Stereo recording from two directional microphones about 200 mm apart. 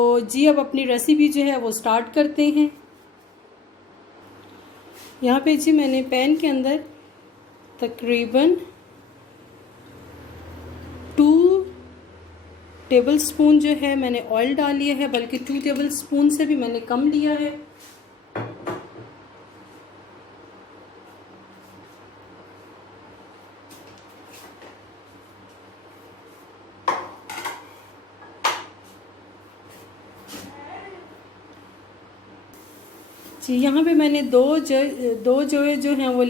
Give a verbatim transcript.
तो जी अब अपनी रेसिपी जो है वो स्टार्ट करते हैं। यहाँ पे जी मैंने पैन के अंदर तकरीबन टू टेबल स्पून जो है मैंने ऑयल डाल लिया है, बल्कि टू टेबल स्पून से भी मैंने कम लिया है। जी यहाँ पे मैंने दो जो दो जो जो हैं वो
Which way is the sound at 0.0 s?
35° left (ahead or behind).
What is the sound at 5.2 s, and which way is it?
A woman's voice, 35° left (ahead or behind).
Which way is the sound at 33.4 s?
30° left (ahead or behind).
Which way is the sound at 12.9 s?
35° left (ahead or behind).